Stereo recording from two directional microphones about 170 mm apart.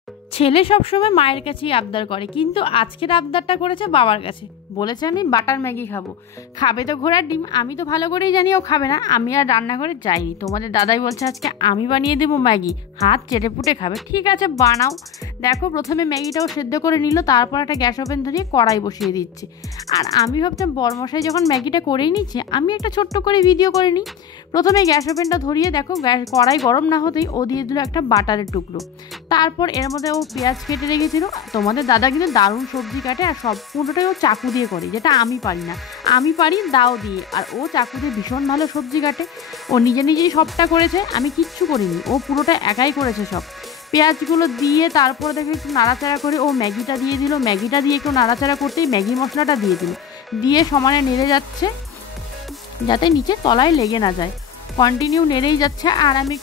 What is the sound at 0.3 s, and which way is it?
A woman's voice, 35° left (ahead or behind).